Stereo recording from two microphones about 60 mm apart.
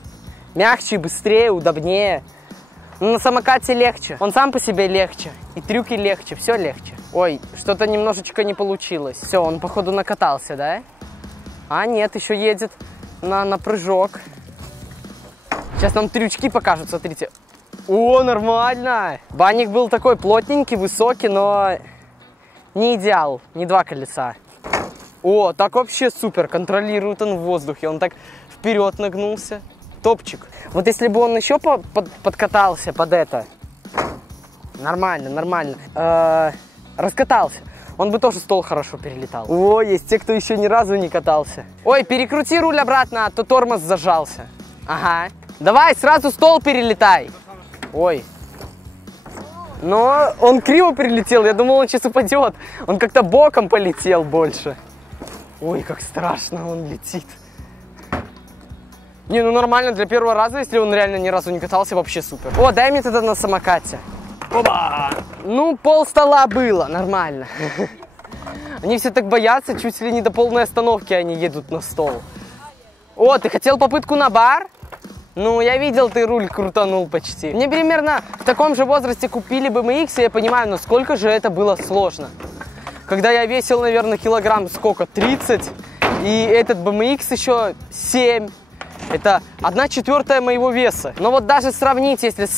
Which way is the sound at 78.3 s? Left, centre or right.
Right.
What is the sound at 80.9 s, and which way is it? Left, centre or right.
Speech, centre.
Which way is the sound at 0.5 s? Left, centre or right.
Right.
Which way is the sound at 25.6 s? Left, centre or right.
Right.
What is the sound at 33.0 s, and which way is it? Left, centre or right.
Speech, right.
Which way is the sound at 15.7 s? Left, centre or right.
Right.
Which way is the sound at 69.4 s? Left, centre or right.
Centre.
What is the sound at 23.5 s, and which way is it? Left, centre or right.
Speech, right.